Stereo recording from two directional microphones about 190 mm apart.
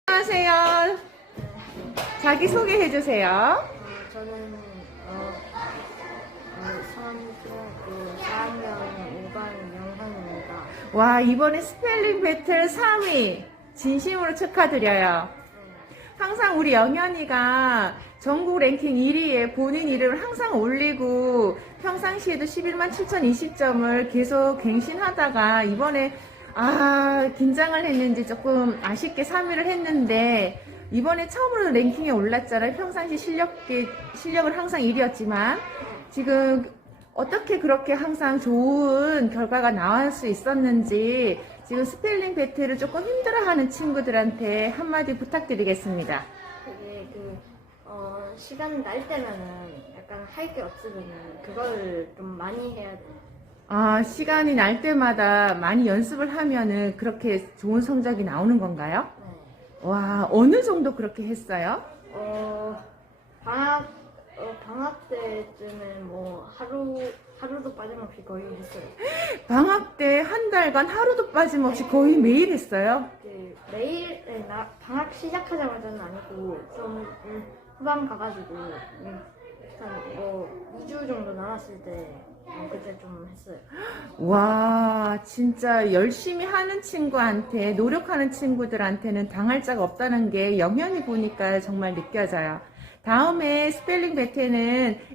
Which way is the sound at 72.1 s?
15° right (ahead or behind).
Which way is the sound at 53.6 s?
15° right (ahead or behind).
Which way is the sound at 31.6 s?
15° right (ahead or behind).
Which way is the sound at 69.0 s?
15° right (ahead or behind).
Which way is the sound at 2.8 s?
15° right (ahead or behind).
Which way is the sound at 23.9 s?
15° right (ahead or behind).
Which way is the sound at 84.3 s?
15° right (ahead or behind).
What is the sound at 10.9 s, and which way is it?
A woman's voice, 15° right (ahead or behind).